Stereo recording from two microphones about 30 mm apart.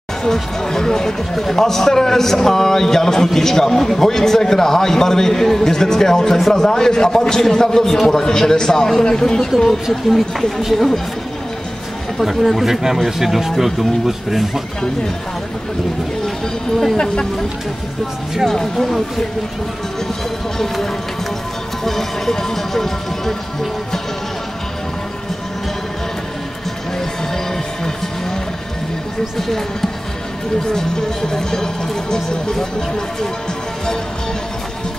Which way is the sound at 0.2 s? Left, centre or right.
Centre.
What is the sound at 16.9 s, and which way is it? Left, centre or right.
Speech, left.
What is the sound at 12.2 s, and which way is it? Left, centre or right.
Speech, centre.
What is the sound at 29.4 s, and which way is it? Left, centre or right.
Speech, centre.